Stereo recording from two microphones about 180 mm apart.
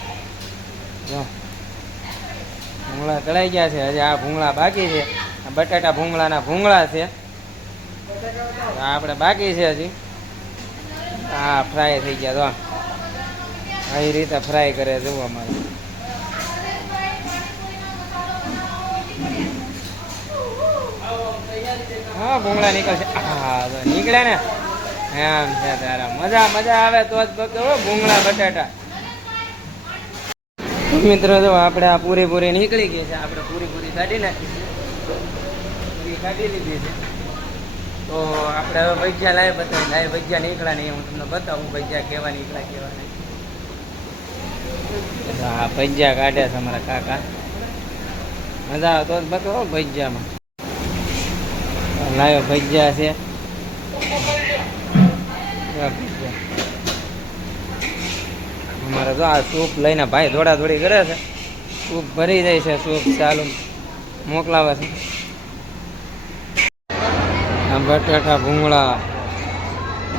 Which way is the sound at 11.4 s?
5° right (ahead or behind).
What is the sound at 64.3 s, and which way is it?
Speech, 10° right (ahead or behind).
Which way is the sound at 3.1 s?
5° right (ahead or behind).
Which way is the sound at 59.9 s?
Centre (ahead or behind).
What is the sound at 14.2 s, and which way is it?
Speech, 10° right (ahead or behind).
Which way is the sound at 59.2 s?
10° right (ahead or behind).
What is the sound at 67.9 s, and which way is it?
Speech, 10° left (ahead or behind).